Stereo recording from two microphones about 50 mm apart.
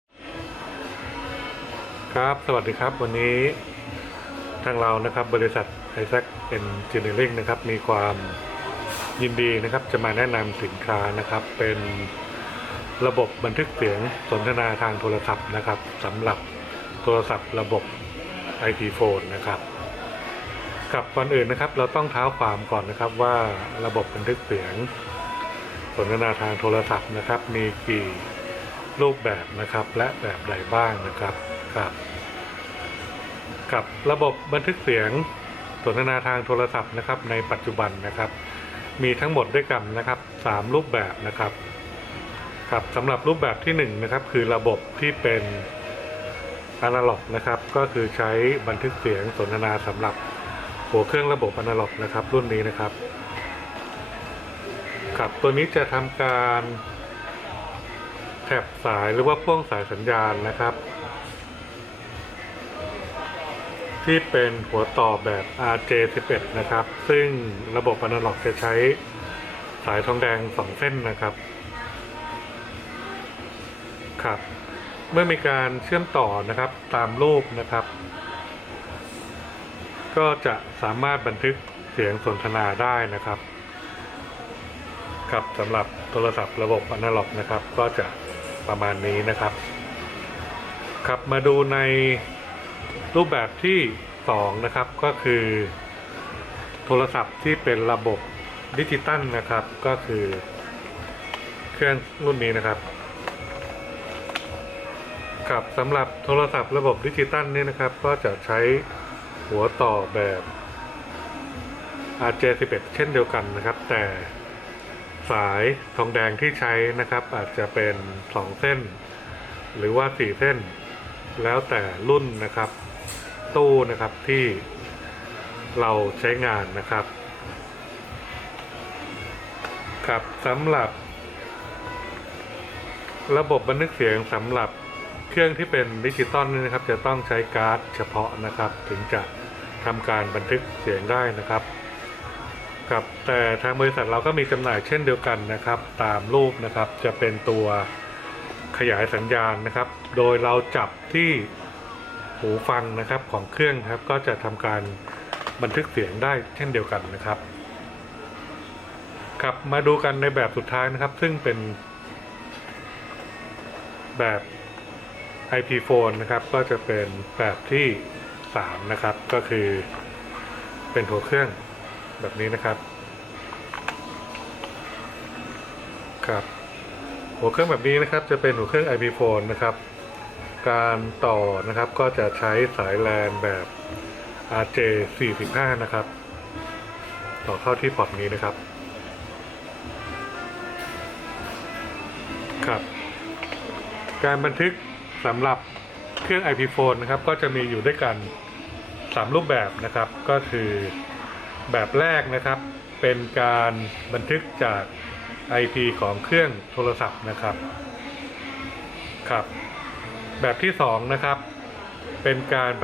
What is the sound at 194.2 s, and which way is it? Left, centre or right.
Speech, centre.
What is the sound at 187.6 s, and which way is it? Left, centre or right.
Speech, centre.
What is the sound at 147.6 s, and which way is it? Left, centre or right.
Speech, left.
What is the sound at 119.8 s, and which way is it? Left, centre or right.
Speech, centre.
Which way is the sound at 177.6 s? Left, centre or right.
Centre.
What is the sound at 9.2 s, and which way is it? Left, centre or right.
Speech, centre.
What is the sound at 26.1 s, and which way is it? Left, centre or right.
Speech, centre.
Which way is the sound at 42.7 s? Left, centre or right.
Centre.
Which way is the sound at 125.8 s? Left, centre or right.
Centre.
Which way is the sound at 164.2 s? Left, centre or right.
Centre.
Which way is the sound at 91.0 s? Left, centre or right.
Centre.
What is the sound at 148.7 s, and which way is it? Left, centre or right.
Speech, centre.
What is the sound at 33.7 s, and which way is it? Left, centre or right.
Speech, centre.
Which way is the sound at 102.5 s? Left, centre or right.
Centre.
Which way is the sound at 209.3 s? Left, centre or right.
Centre.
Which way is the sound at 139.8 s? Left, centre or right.
Centre.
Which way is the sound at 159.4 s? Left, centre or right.
Centre.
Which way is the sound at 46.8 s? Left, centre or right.
Centre.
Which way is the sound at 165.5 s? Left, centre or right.
Centre.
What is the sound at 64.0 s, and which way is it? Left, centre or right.
Speech, centre.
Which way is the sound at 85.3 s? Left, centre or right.
Centre.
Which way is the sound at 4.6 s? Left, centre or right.
Centre.